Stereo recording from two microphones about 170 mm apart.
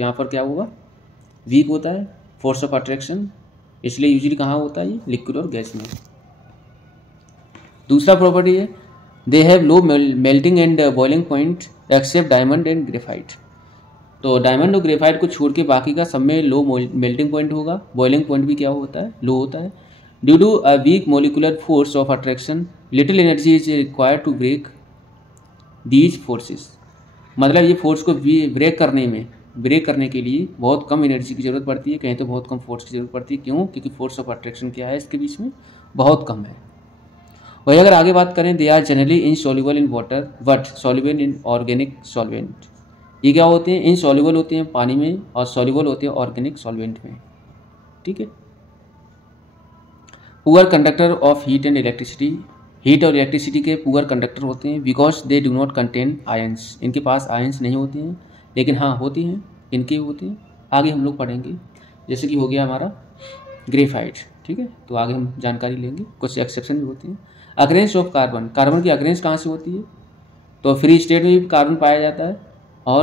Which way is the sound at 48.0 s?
35° left (ahead or behind).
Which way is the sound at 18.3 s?
35° left (ahead or behind).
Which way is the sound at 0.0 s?
40° left (ahead or behind).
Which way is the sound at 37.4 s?
30° left (ahead or behind).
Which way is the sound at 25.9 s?
35° left (ahead or behind).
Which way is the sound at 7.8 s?
35° left (ahead or behind).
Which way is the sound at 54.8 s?
35° left (ahead or behind).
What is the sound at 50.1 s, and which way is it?
A man's voice, 35° left (ahead or behind).